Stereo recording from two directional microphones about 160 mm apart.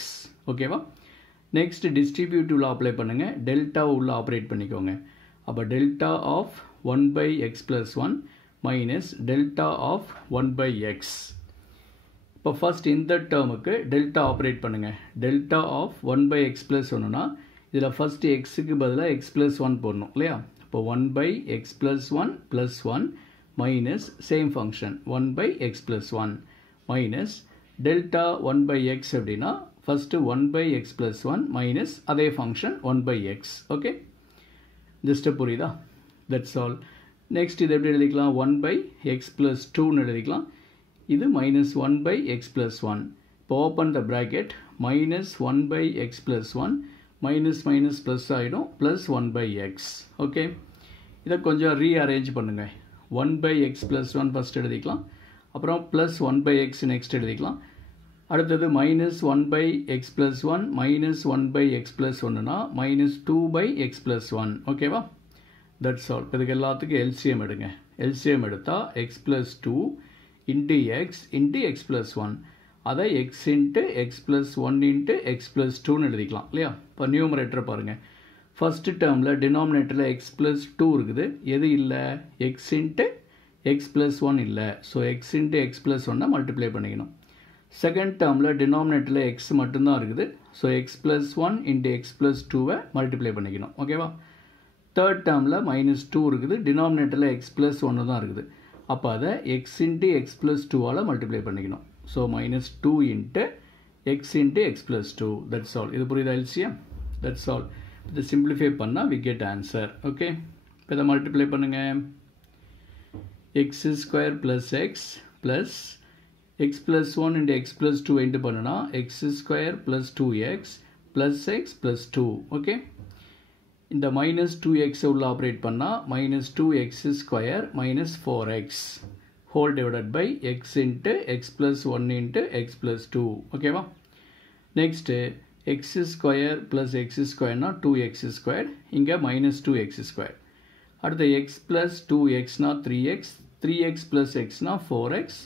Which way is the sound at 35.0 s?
30° left (ahead or behind).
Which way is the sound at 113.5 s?
35° left (ahead or behind).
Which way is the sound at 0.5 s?
35° left (ahead or behind).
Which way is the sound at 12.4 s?
30° left (ahead or behind).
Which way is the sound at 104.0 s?
25° left (ahead or behind).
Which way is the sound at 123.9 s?
30° left (ahead or behind).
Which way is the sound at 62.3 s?
30° left (ahead or behind).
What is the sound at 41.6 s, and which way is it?
Speech, 30° left (ahead or behind).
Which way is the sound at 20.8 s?
35° left (ahead or behind).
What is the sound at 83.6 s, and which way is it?
Speech, 30° left (ahead or behind).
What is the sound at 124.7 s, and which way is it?
Speech, 30° left (ahead or behind).